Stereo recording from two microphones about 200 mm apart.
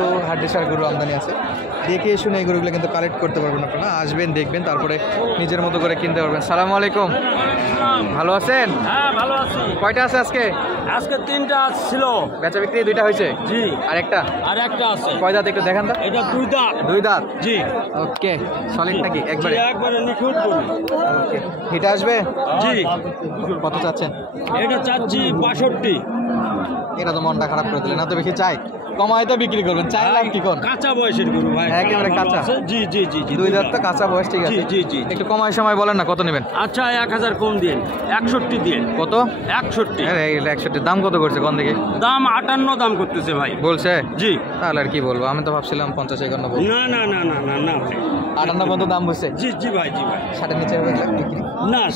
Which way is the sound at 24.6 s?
50° left (ahead or behind).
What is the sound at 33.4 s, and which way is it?
Speech, 10° left (ahead or behind).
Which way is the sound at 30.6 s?
55° left (ahead or behind).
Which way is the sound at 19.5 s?
50° left (ahead or behind).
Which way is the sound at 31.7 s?
10° left (ahead or behind).